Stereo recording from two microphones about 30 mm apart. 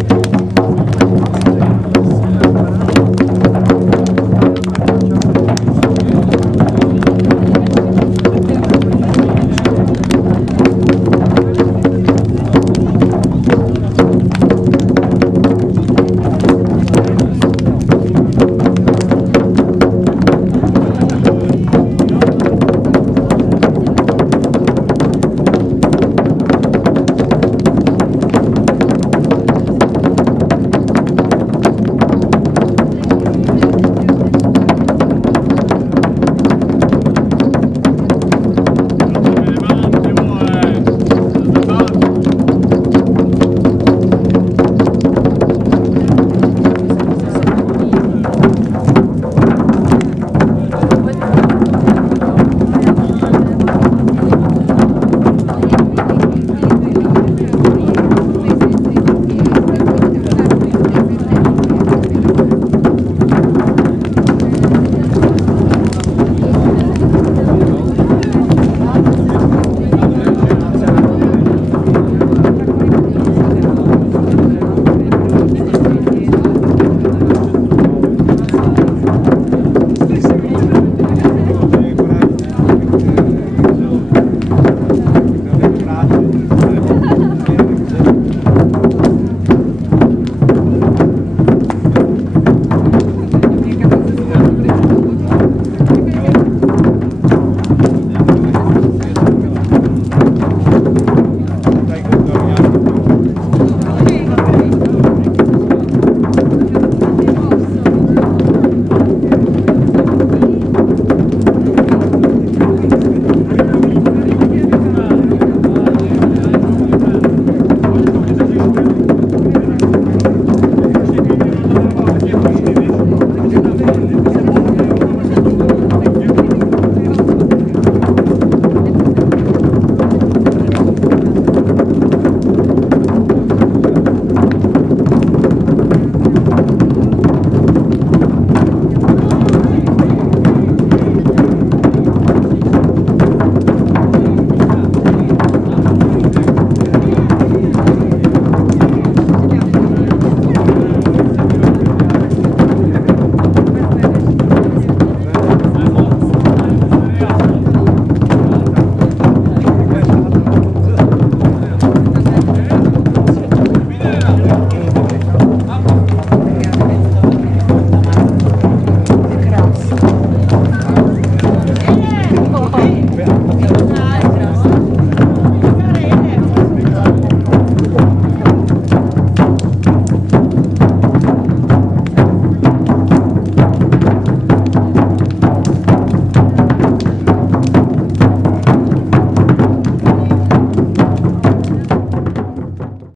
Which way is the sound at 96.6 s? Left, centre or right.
Left.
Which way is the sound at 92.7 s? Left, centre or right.
Centre.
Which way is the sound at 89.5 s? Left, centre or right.
Left.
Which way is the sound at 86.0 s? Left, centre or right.
Centre.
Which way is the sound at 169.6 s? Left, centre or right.
Centre.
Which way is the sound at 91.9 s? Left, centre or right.
Left.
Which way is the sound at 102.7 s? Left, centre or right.
Centre.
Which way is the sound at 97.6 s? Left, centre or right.
Centre.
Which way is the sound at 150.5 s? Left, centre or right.
Left.